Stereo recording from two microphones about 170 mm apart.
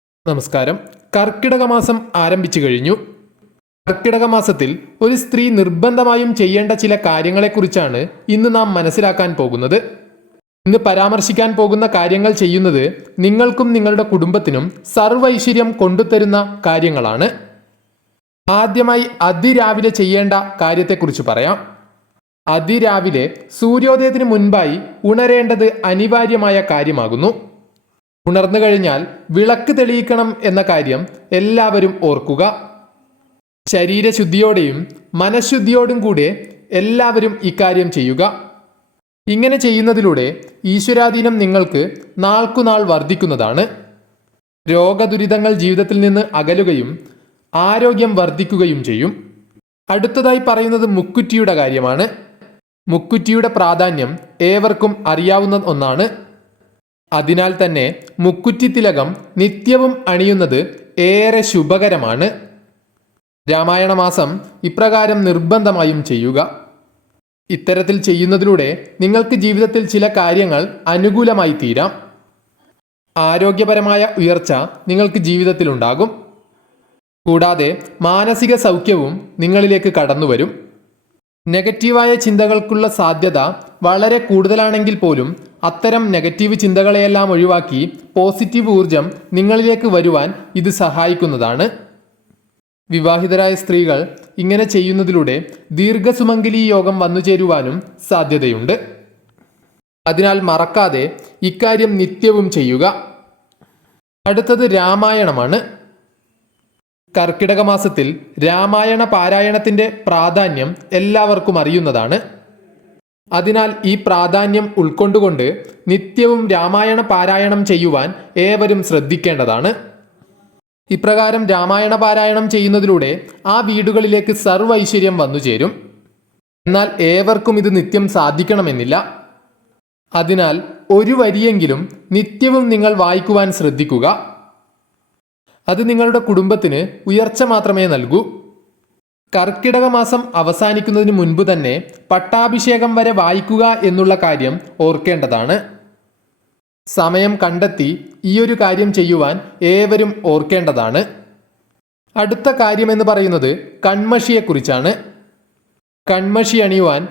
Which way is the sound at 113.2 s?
35° left (ahead or behind).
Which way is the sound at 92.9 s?
30° left (ahead or behind).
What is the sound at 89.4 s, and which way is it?
A man's voice, 30° left (ahead or behind).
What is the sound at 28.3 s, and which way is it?
Speech, 40° left (ahead or behind).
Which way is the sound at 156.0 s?
35° left (ahead or behind).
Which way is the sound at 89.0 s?
20° left (ahead or behind).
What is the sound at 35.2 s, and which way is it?
Speech, 40° left (ahead or behind).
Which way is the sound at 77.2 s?
35° left (ahead or behind).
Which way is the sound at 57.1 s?
35° left (ahead or behind).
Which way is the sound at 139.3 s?
35° left (ahead or behind).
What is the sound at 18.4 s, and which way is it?
Speech, 35° left (ahead or behind).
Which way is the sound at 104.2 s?
30° left (ahead or behind).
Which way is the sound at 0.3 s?
30° left (ahead or behind).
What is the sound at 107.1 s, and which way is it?
Speech, 40° left (ahead or behind).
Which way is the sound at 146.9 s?
25° left (ahead or behind).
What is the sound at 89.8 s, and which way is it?
Speech, 30° left (ahead or behind).